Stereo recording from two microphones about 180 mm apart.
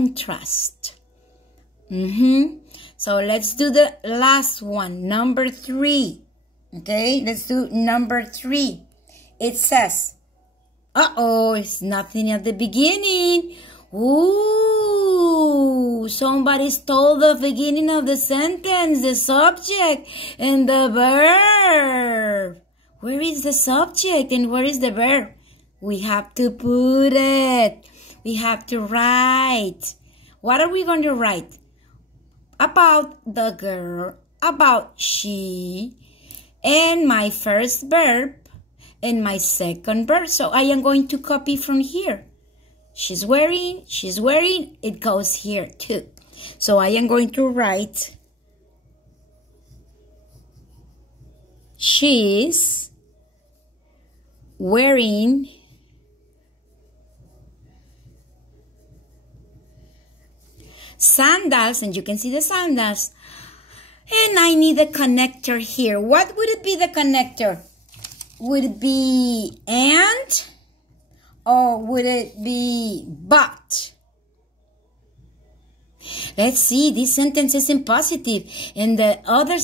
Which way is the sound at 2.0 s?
35° left (ahead or behind).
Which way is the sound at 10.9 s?
25° left (ahead or behind).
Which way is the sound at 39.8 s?
35° left (ahead or behind).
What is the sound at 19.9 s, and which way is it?
Speech, 30° left (ahead or behind).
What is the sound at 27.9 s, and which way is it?
A woman's voice, 35° left (ahead or behind).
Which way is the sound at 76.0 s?
30° left (ahead or behind).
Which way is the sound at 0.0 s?
30° left (ahead or behind).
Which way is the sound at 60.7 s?
30° left (ahead or behind).